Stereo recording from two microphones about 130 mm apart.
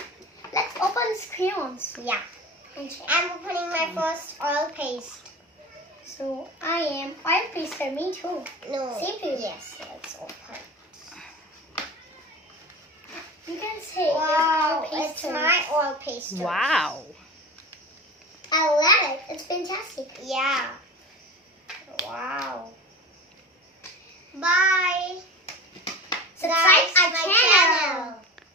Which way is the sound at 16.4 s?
5° left (ahead or behind).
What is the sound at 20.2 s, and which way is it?
Speech, centre (ahead or behind).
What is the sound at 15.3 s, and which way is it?
A child's voice, 15° right (ahead or behind).